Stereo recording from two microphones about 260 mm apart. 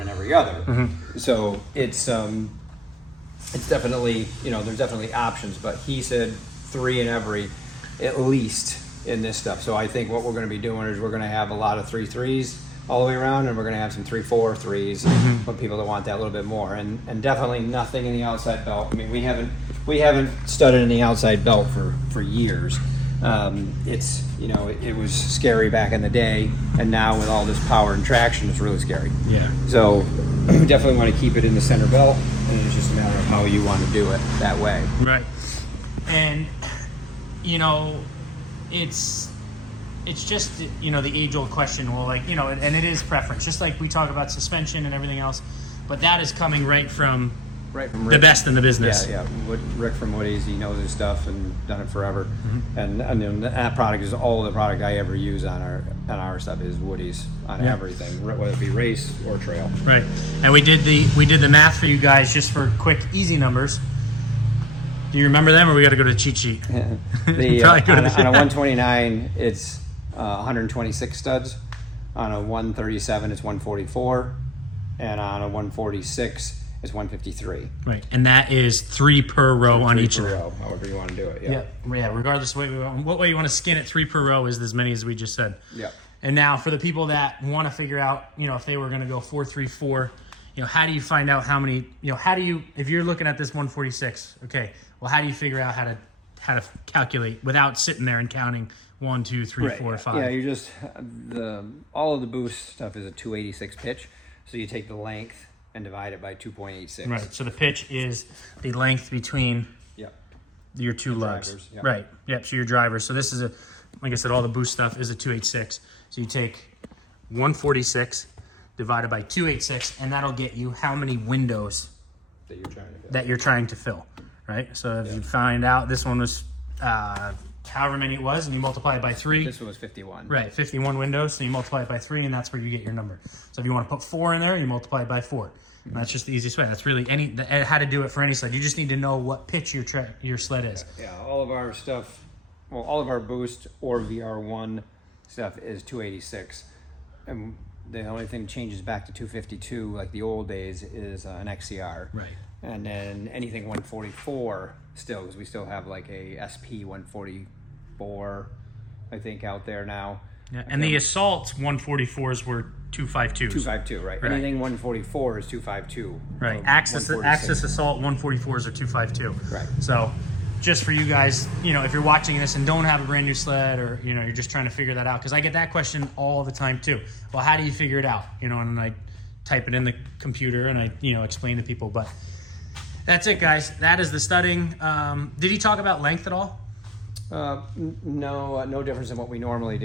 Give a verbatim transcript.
and every other. Mm-hmm. So it's um, it's definitely, you know, there's definitely options, but he said three in every, at least in this stuff. So I think what we're going to be doing is we're going to have a lot of three threes all the way around, and we're going to have some three four threes mm-hmm. for people that want that a little bit more, and and definitely nothing in the outside belt. I mean, we haven't we haven't studded in the outside belt for for years. Um, it's, you know, it, it was scary back in the day, and now with all this power and traction, it's really scary. Yeah. So we definitely want to keep it in the center belt, and it's just a matter of how you want to do it that way. Right. And, you know, it's it's just, you know, the age-old question. Well, like, you know, and it is preference, just like we talk about suspension and everything else, but that is coming right from right from Rick, the best in the business. Yeah, yeah. Rick from Woody's, he knows his stuff and done it forever. Mm-hmm. And, and that product is all the product I ever use on our on our stuff is Woody's on yeah. everything, whether it be race or trail. Right. And we did the we did the math for you guys just for quick, easy numbers. Do you remember them, or we got to go to the cheat sheet? the, uh, on, on a one twenty-nine, it's uh, one hundred twenty-six studs. On a one thirty-seven, it's one forty-four, and on a one forty-six. It's one fifty-three. Right, and that is three per row three on each per of them. Row, however you want to do it. Yeah, yeah. yeah regardless of what, we want, what way you want to skin it, three per row is as many as we just said. Yeah. And now for the people that want to figure out, you know, if they were going to go four three four, you know, how do you find out how many? You know, how do you if you're looking at this one forty-six? Okay, well, how do you figure out how to how to calculate without sitting there and counting one, two, three, right. four, five? Yeah, you just the all of the boost stuff is a two eighty-six pitch, so you take the length and divide it by two point eight six. Right, so the pitch is the length between yep. your two the lugs. Drivers, yep. Right, yep, so your drivers. So this is a, like I said, all the boost stuff is a two eighty-six. So you take one forty-six divided by two eighty-six, and that'll get you how many windows that you're trying to fill. That you're trying to fill, right? So if yep. you find out this one was uh, however many it was, and you multiply it by three. This one was fifty-one. Right, fifty-one windows, so you multiply it by three, and that's where you get your number. So if you want to put four in there, you multiply it by four. Mm-hmm. That's just the easiest way. That's really any how to do it for any sled. You just need to know what pitch your tra- your sled is. Yeah, all of our stuff, well, all of our boost or V R one stuff is two eighty-six. And the only thing that changes back to two fifty-two, like the old days, is uh, an X C R. Right. And then anything one forty-four still, because we still have like a S P one forty-four, I think, out there now. Yeah, and the Assault one forty-fours were two fifty-twos. two fifty-two, right. right. Anything one forty-four is two fifty-two. Right. Axis Axis Assault one forty-fours are two fifty-two. Right. So just for you guys, you know, if you're watching this and don't have a brand new sled, or, you know, you're just trying to figure that out, because I get that question all the time too. Well, how do you figure it out? You know, and I type it in the computer and I, you know, explain to people. But that's it, guys. That is the studding. Um, did he talk about length at all? Uh, no, uh, no difference in what we normally do.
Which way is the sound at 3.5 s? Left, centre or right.
Centre.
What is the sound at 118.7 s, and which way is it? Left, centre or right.
Speech, centre.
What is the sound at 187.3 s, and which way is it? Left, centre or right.
Speech, centre.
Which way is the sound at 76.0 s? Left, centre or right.
Centre.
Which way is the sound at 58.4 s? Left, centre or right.
Left.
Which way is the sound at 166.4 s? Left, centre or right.
Centre.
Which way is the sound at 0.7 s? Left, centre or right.
Centre.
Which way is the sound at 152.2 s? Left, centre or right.
Left.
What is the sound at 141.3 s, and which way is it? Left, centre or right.
Speech, left.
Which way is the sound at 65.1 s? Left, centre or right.
Centre.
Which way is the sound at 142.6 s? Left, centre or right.
Centre.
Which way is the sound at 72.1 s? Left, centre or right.
Centre.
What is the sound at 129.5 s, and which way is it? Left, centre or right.
Speech, centre.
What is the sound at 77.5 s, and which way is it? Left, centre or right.
Speech, left.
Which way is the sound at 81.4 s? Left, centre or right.
Centre.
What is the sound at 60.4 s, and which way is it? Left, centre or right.
A man's voice, left.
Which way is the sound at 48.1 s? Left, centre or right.
Left.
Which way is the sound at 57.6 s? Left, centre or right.
Left.